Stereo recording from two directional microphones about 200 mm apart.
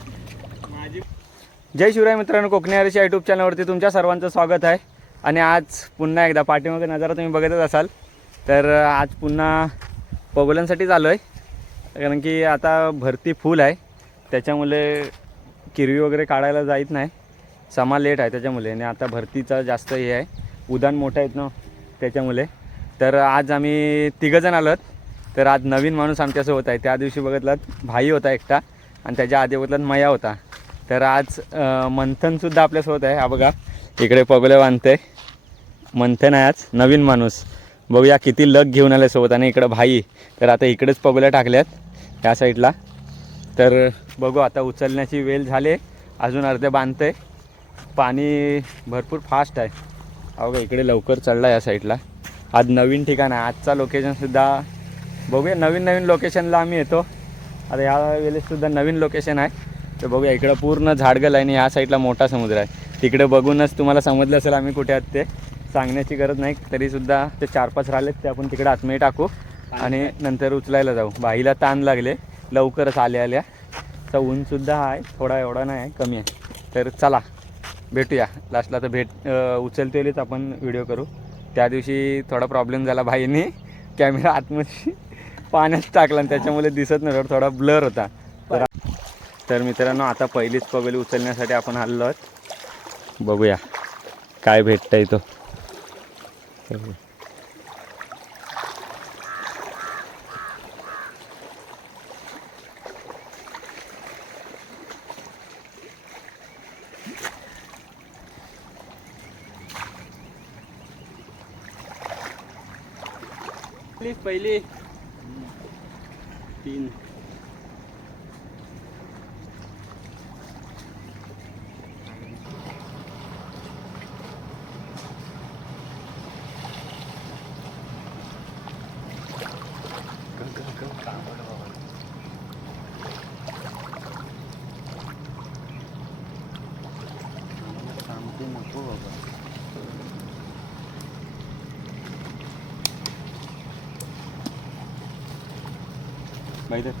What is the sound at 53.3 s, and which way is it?
Speech, 10° left (ahead or behind).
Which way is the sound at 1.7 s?
Centre (ahead or behind).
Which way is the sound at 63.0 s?
5° right (ahead or behind).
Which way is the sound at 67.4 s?
10° left (ahead or behind).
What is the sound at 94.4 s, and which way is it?
Speech, 10° right (ahead or behind).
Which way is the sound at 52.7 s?
40° left (ahead or behind).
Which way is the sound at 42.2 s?
10° right (ahead or behind).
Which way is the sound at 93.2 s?
15° left (ahead or behind).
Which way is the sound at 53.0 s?
25° left (ahead or behind).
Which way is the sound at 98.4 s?
Centre (ahead or behind).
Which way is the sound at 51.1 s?
20° left (ahead or behind).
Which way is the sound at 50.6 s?
45° left (ahead or behind).